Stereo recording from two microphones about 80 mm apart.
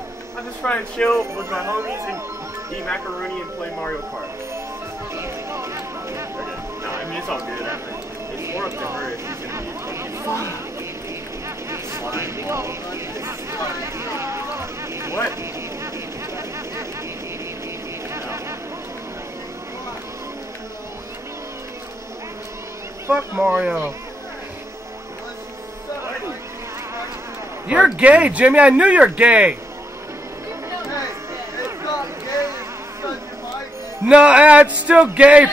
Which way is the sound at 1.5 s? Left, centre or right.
Right.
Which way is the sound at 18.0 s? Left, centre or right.
Right.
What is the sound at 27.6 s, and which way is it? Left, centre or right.
Speech, centre.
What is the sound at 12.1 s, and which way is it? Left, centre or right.
Speech, right.